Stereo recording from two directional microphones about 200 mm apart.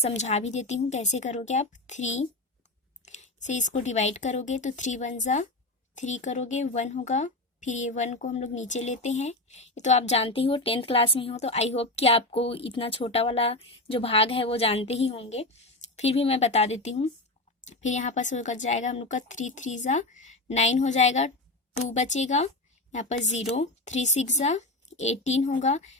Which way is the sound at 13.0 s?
30° left (ahead or behind).